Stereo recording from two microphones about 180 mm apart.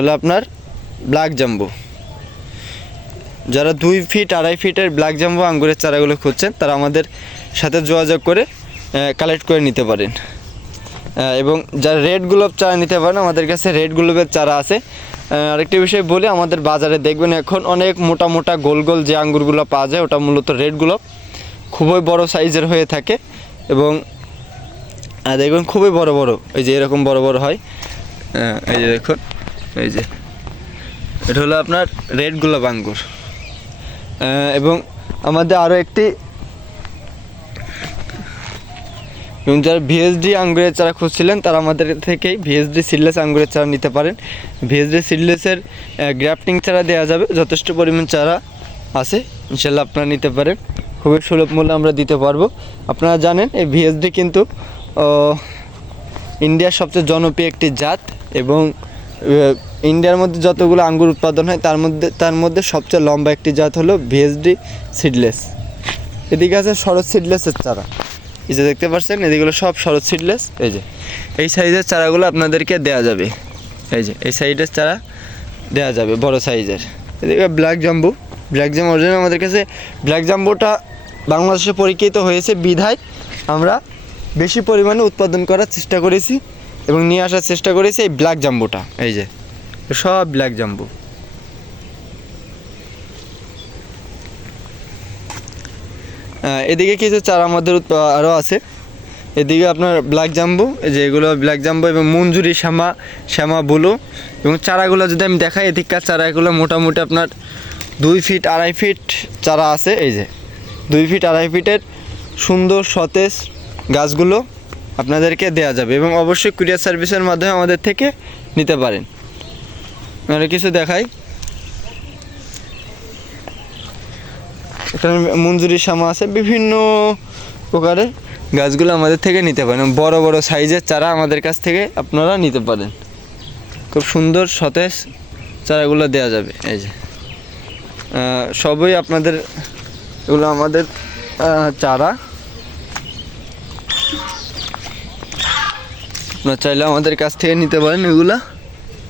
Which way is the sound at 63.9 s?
5° right (ahead or behind).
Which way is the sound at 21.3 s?
5° right (ahead or behind).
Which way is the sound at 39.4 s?
5° right (ahead or behind).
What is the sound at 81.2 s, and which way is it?
Speech, 5° left (ahead or behind).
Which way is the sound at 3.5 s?
Centre (ahead or behind).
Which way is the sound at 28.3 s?
20° right (ahead or behind).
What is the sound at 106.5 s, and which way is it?
Speech, 30° right (ahead or behind).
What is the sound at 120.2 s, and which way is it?
Speech, 10° right (ahead or behind).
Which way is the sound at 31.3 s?
10° right (ahead or behind).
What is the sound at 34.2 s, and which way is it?
Speech, 10° right (ahead or behind).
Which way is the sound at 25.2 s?
5° right (ahead or behind).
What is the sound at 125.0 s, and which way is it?
Speech, 15° left (ahead or behind).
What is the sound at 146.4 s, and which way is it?
Speech, 10° right (ahead or behind).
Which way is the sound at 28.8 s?
Centre (ahead or behind).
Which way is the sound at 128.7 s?
25° right (ahead or behind).